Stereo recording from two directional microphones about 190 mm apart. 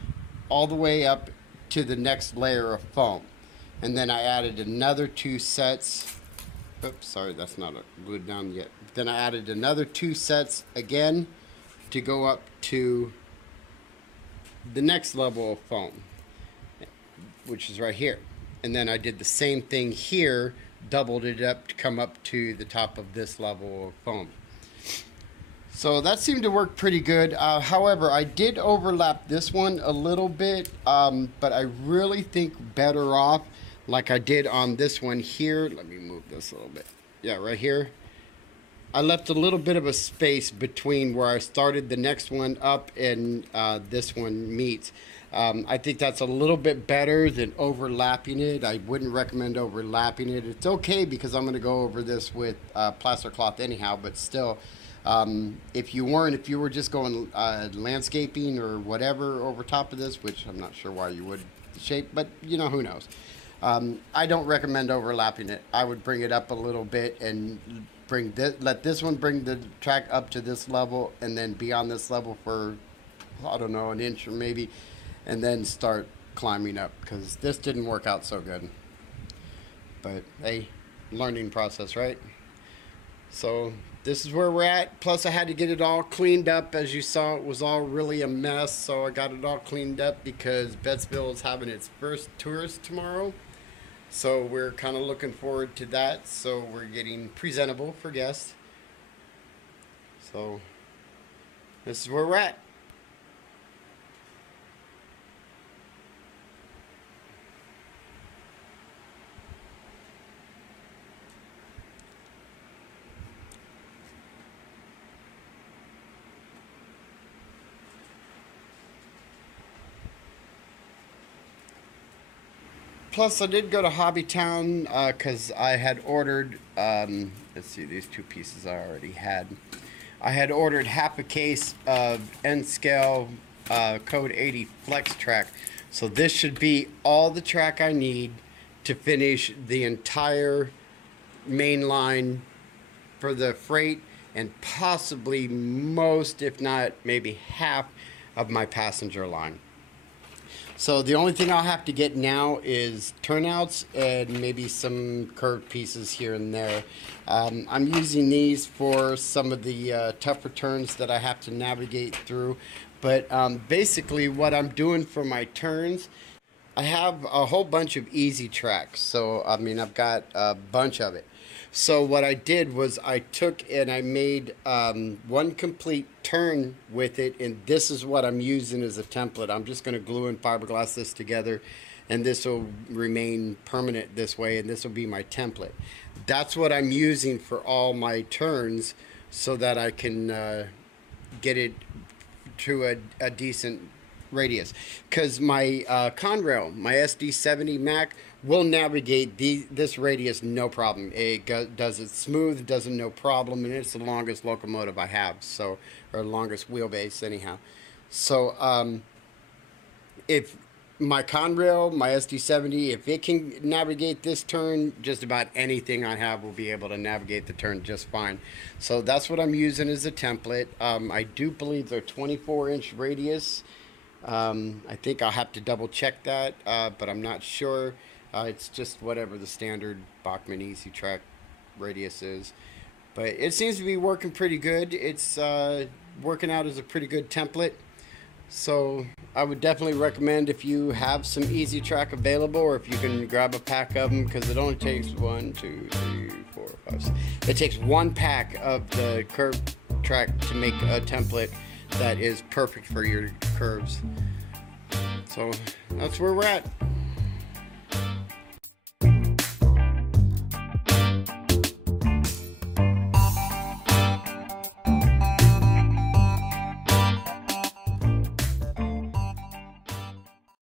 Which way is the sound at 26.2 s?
15° left (ahead or behind).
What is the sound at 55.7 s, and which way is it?
Speech, 25° left (ahead or behind).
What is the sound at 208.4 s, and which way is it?
Speech, 50° left (ahead or behind).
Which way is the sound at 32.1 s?
20° left (ahead or behind).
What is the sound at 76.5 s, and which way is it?
Speech, 20° left (ahead or behind).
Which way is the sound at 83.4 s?
15° left (ahead or behind).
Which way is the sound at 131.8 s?
35° left (ahead or behind).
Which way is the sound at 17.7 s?
20° left (ahead or behind).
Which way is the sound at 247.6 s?
15° left (ahead or behind).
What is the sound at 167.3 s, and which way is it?
Speech, 15° left (ahead or behind).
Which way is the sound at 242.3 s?
35° left (ahead or behind).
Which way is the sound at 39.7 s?
15° left (ahead or behind).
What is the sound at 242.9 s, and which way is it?
Speech, centre (ahead or behind).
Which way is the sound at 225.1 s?
10° left (ahead or behind).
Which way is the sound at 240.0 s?
25° left (ahead or behind).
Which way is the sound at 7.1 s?
20° left (ahead or behind).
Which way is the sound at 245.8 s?
Centre (ahead or behind).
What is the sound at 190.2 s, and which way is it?
Speech, 25° left (ahead or behind).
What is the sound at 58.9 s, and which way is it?
Speech, 30° left (ahead or behind).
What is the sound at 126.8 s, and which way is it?
Speech, 20° left (ahead or behind).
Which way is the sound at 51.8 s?
45° left (ahead or behind).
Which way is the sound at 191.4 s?
15° left (ahead or behind).